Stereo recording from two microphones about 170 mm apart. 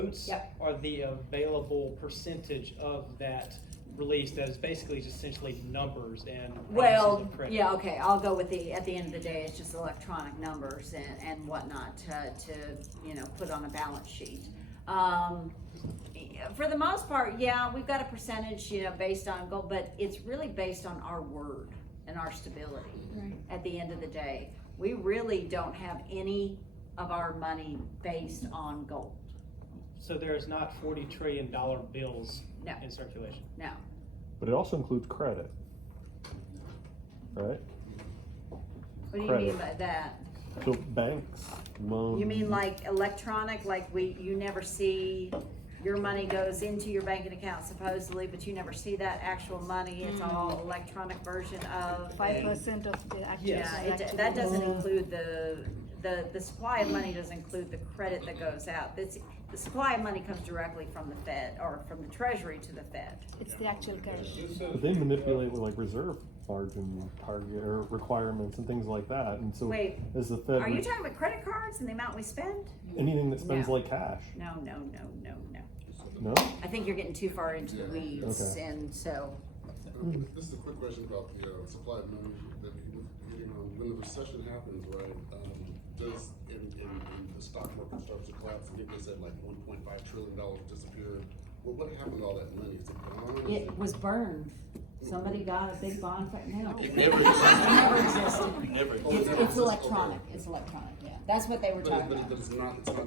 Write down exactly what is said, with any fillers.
Yep. Are the available percentage of that release that is basically just essentially numbers and well of credit? Yeah, okay, I'll go with the at the end of the day it's just electronic numbers and, and whatnot to, to you know put on a balance sheet. Um, for the most part, yeah, we've got a percentage you know based on gold, but it's really based on our word and our stability. Right. At the end of the day, we really don't have any of our money based on gold. So there's not forty trillion dollar bills no. in circulation? No. But it also includes credit, right? What do credit. You mean by that? So banks, loans. You mean like electronic, like we you never see your money goes into your banking account supposedly, but you never see that actual money. It's mm. all electronic version of five percent of the actual. Yeah, it, that doesn't include the the the supply of money. Doesn't include the credit that goes out. It's, the supply of money comes directly from the Fed or from the Treasury to the Fed. It's the actual cash. But they manipulate with like reserve margin target or requirements and things like that. And so wait, as the Fed, are you talking about credit cards and the amount we spend? Anything that spends no. like cash. No, no, no, no, no. No? I think you're getting too far into the weeds, okay. and so. This is a quick question about the uh, supply of money that we getting on. When the recession happens, right? Um, does in, in, in the stock market starts to collapse? I think they said like one point five trillion dollars disappeared. Well, what happened to all that money? Is it gone? It was burned. Somebody got a big bonfire. No, it never existed. It never existed. Never. It's, it's electronic. Okay. It's electronic. Yeah, that's what they were but talking it, but about. But it's not. It's not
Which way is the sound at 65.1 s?
30° right (ahead or behind).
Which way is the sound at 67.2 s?
35° right (ahead or behind).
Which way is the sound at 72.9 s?
30° right (ahead or behind).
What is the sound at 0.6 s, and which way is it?
A man's voice, 60° left (ahead or behind).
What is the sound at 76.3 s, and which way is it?
A woman's voice, centre (ahead or behind).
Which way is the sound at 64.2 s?
45° right (ahead or behind).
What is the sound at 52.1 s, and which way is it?
A woman's voice, 40° left (ahead or behind).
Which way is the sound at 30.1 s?
60° left (ahead or behind).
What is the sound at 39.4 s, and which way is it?
A woman's voice, 5° left (ahead or behind).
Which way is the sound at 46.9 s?
Centre (ahead or behind).